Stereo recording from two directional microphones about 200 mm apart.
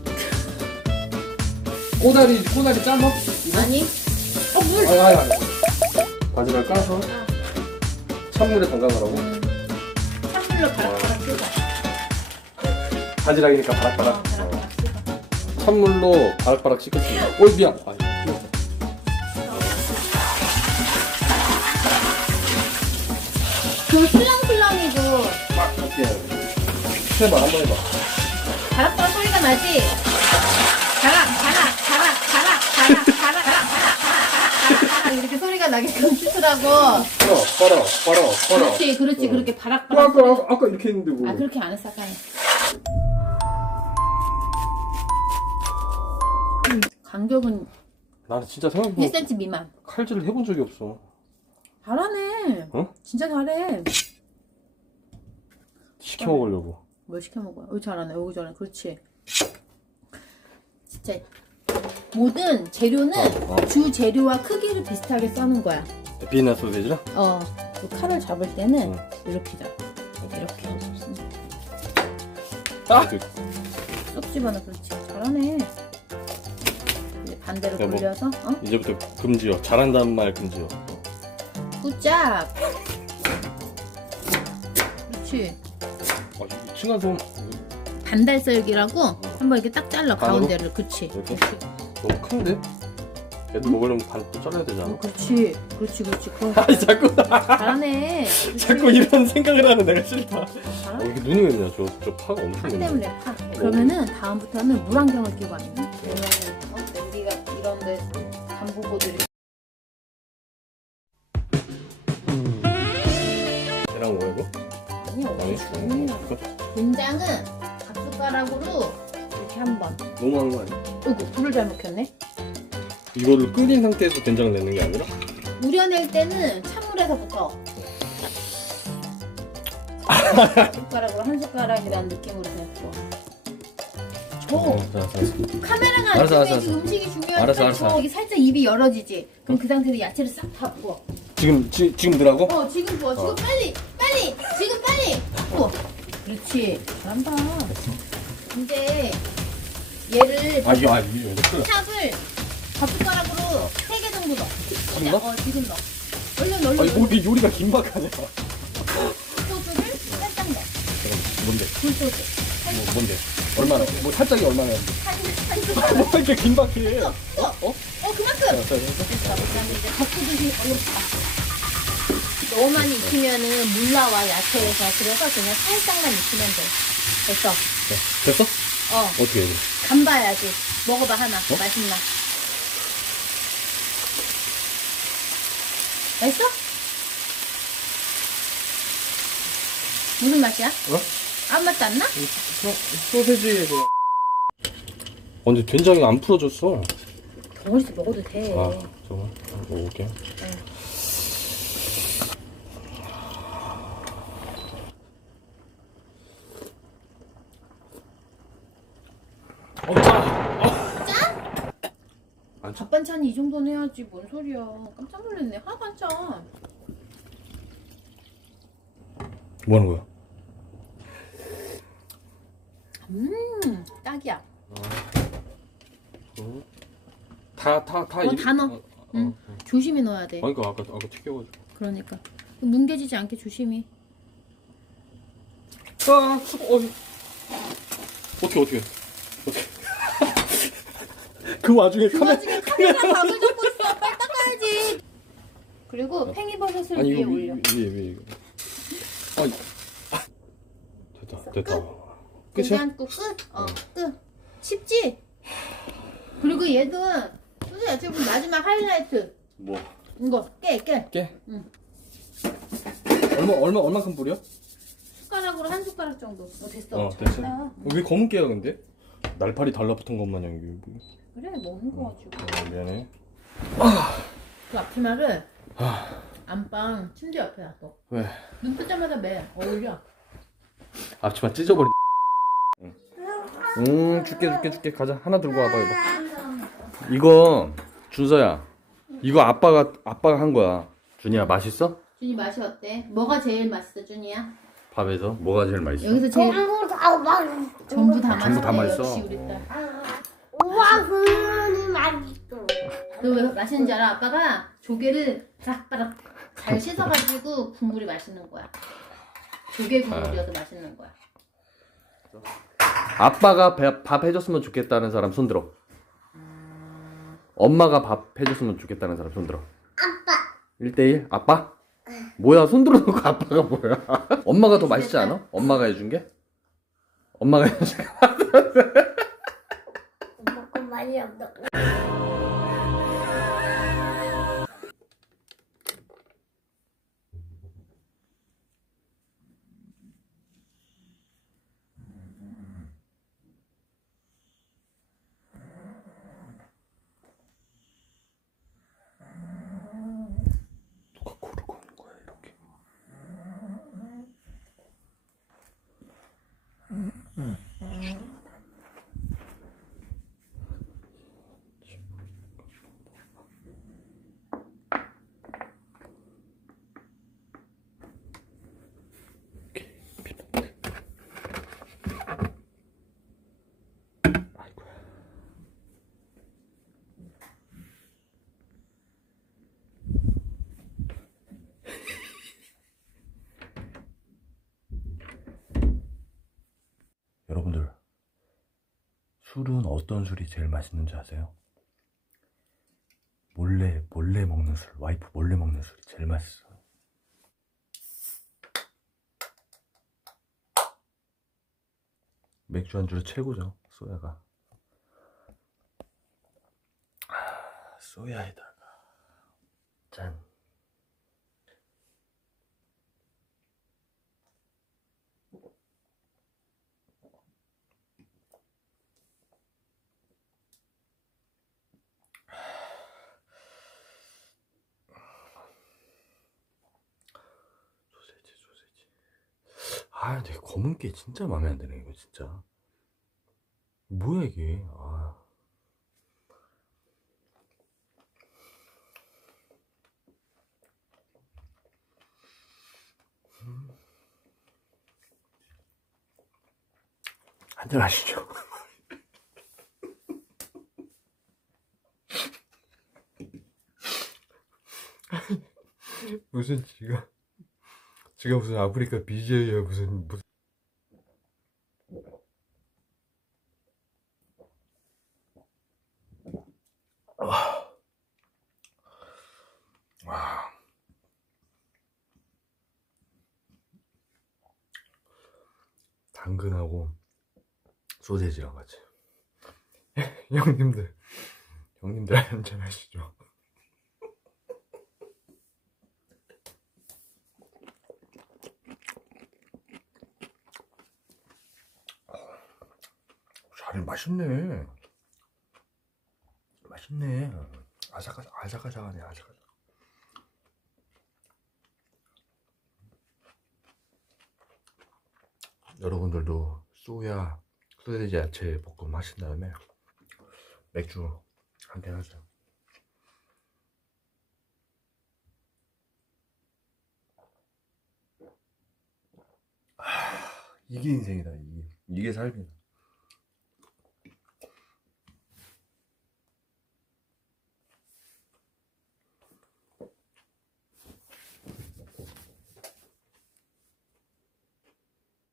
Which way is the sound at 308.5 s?
40° right (ahead or behind).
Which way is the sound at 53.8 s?
Centre (ahead or behind).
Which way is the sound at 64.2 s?
15° left (ahead or behind).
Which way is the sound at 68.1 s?
25° left (ahead or behind).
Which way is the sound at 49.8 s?
20° left (ahead or behind).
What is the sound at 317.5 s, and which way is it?
Speech, 10° left (ahead or behind).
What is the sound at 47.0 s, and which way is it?
Speech, 20° right (ahead or behind).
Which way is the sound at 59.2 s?
Centre (ahead or behind).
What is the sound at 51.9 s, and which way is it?
Speech, 20° right (ahead or behind).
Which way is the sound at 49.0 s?
25° right (ahead or behind).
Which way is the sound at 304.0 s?
45° right (ahead or behind).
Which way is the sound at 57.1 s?
15° right (ahead or behind).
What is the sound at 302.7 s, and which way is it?
Music, centre (ahead or behind).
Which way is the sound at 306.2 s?
5° left (ahead or behind).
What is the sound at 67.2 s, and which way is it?
Speech, 55° left (ahead or behind).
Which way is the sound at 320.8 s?
10° left (ahead or behind).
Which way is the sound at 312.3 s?
10° left (ahead or behind).